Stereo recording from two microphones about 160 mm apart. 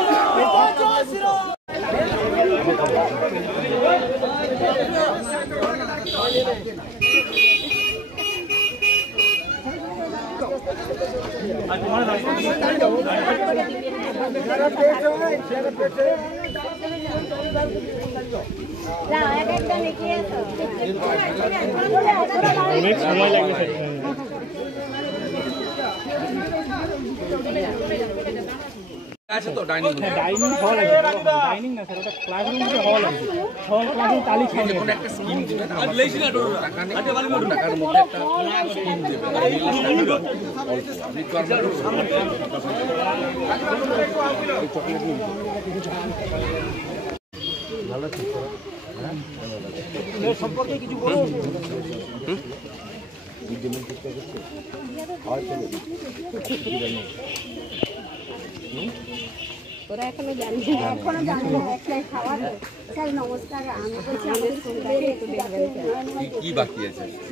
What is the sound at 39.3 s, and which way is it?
Speech, 30° right (ahead or behind).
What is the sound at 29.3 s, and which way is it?
Speech, centre (ahead or behind).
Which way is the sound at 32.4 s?
60° right (ahead or behind).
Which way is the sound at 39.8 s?
40° right (ahead or behind).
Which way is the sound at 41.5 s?
45° right (ahead or behind).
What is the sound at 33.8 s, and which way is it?
Speech, 50° right (ahead or behind).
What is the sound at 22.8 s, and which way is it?
Speech, 50° right (ahead or behind).